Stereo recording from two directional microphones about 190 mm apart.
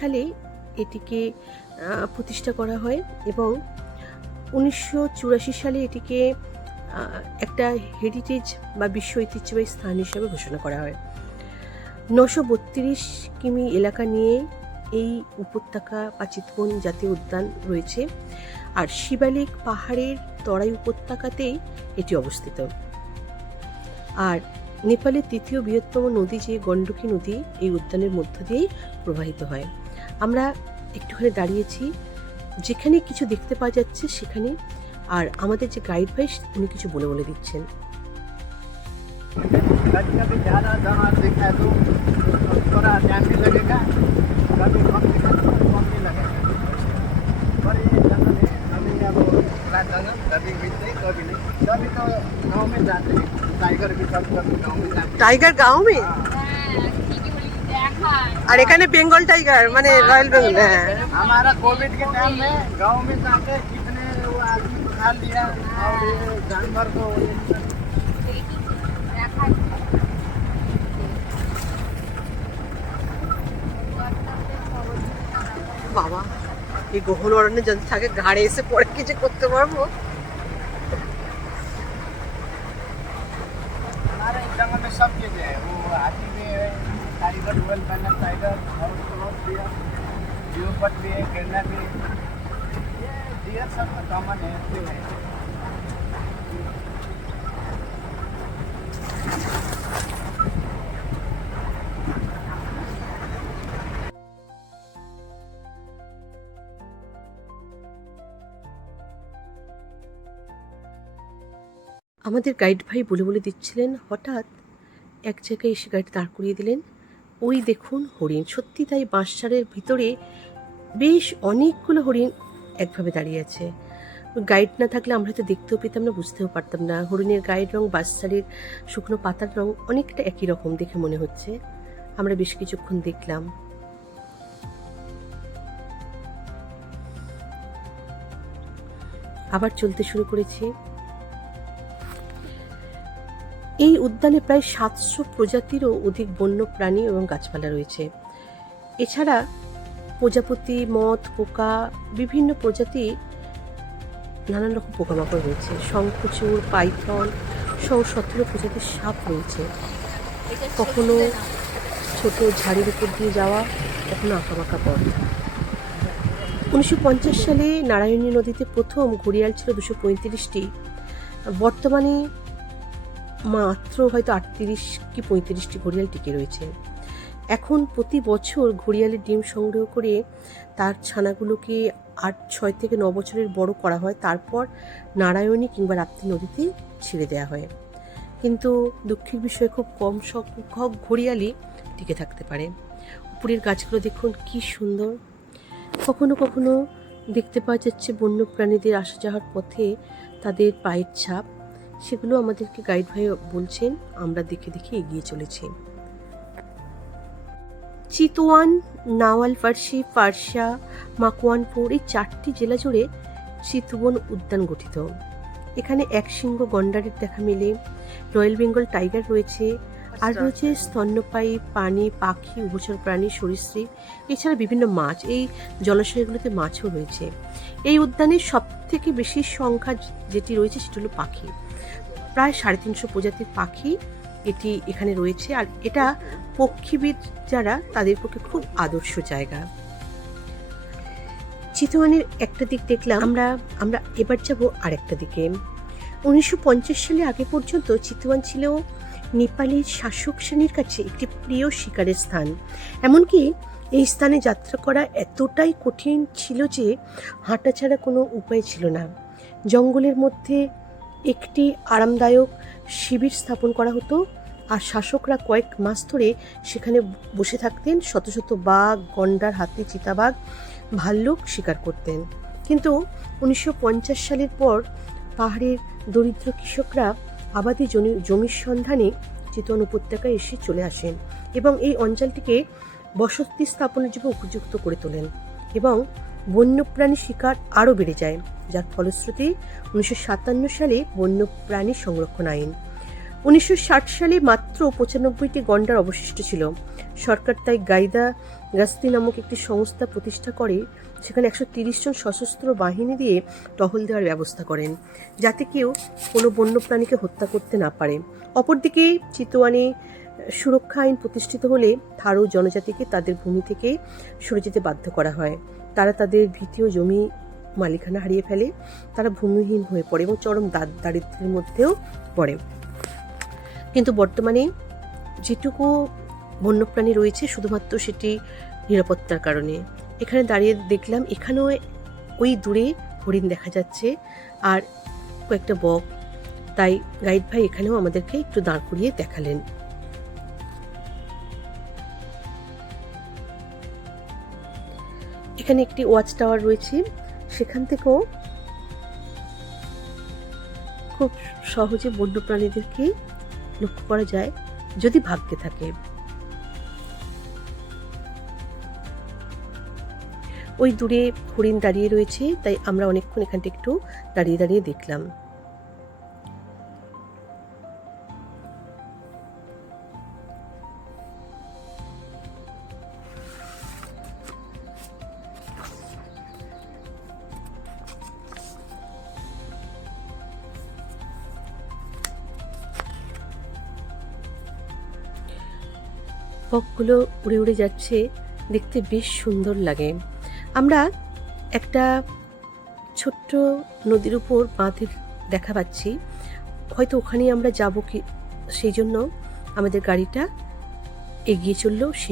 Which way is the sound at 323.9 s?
Centre (ahead or behind).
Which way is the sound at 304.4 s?
15° right (ahead or behind).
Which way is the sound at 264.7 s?
Centre (ahead or behind).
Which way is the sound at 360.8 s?
Centre (ahead or behind).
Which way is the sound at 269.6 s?
15° left (ahead or behind).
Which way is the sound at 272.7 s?
5° right (ahead or behind).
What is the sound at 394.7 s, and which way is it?
Speech, 5° right (ahead or behind).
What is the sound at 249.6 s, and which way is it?
Speech, 5° right (ahead or behind).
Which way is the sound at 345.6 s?
Centre (ahead or behind).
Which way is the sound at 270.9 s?
Centre (ahead or behind).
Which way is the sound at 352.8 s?
10° right (ahead or behind).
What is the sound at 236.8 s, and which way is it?
Speech, 5° right (ahead or behind).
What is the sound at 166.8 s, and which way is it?
A woman's voice, 10° right (ahead or behind).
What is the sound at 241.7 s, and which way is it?
Speech, centre (ahead or behind).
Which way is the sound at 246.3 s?
Centre (ahead or behind).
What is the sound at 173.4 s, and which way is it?
A woman's voice, 10° right (ahead or behind).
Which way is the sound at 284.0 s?
10° right (ahead or behind).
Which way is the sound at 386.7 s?
5° right (ahead or behind).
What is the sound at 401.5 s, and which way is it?
Speech, 5° right (ahead or behind).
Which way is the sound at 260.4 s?
5° right (ahead or behind).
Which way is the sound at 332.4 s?
Centre (ahead or behind).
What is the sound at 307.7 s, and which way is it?
Speech, 10° right (ahead or behind).